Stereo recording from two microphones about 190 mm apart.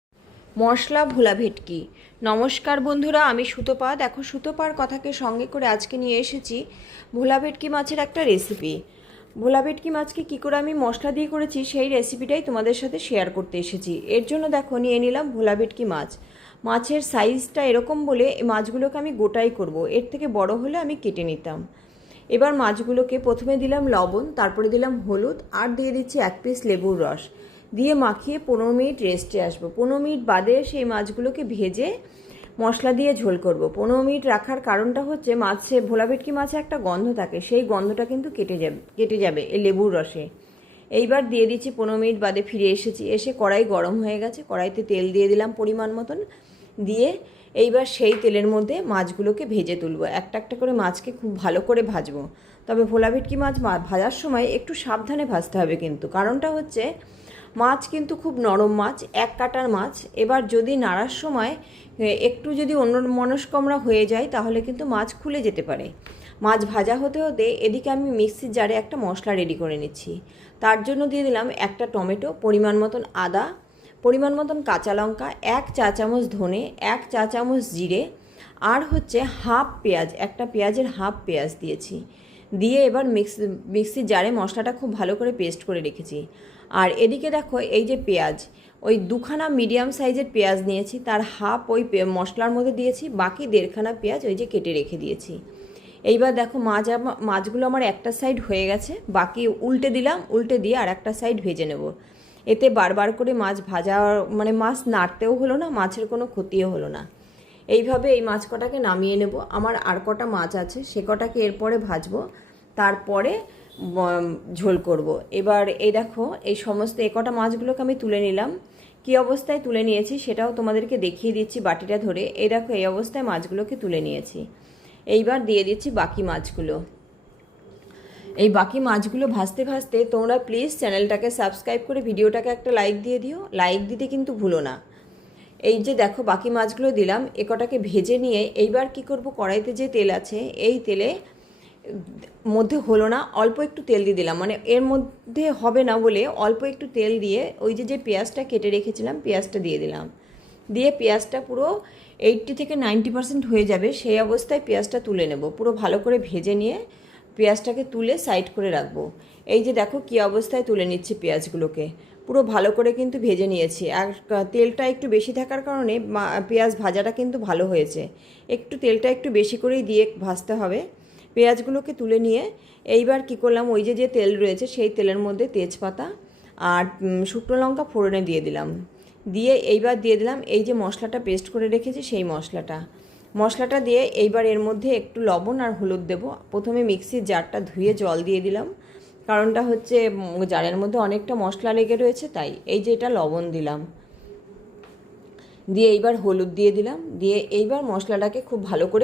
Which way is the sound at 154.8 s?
Centre (ahead or behind).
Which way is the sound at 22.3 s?
5° left (ahead or behind).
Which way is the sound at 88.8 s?
Centre (ahead or behind).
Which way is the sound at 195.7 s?
Centre (ahead or behind).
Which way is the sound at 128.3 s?
Centre (ahead or behind).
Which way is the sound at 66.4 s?
Centre (ahead or behind).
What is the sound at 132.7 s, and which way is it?
A woman's voice, centre (ahead or behind).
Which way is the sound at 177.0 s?
5° right (ahead or behind).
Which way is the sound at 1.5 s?
Centre (ahead or behind).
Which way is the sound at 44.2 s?
Centre (ahead or behind).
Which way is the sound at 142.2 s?
5° right (ahead or behind).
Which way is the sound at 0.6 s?
10° left (ahead or behind).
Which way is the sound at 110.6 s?
15° left (ahead or behind).